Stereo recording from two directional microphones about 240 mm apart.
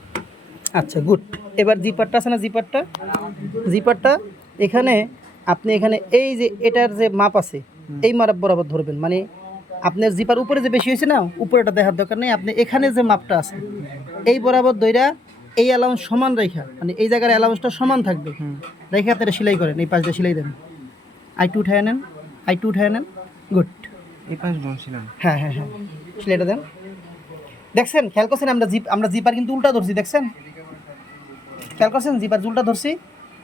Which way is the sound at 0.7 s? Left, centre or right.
Centre.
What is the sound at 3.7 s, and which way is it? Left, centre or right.
Speech, right.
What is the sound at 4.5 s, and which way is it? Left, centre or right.
A woman's voice, centre.